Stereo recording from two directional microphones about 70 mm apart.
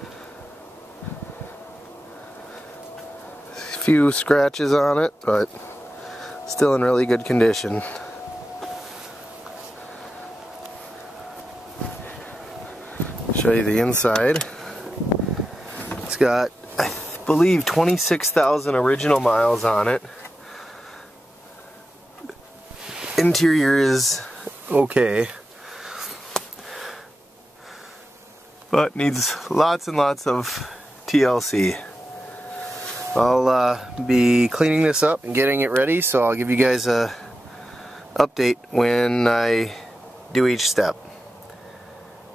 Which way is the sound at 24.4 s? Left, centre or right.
Right.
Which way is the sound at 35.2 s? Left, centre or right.
Right.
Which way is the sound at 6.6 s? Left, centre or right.
Centre.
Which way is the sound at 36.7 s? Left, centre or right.
Centre.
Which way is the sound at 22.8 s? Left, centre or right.
Centre.